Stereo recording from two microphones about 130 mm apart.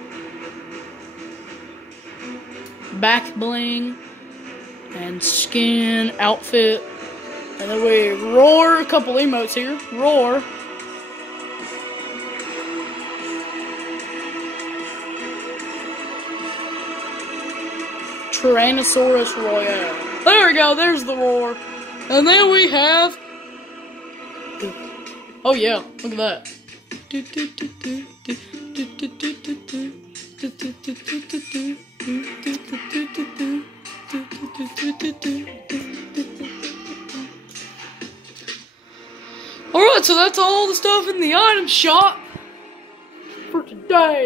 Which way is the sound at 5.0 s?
15° left (ahead or behind).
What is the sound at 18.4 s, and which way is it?
Speech, 15° left (ahead or behind).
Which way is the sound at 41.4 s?
5° right (ahead or behind).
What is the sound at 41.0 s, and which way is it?
Speech, 25° left (ahead or behind).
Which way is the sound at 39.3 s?
5° left (ahead or behind).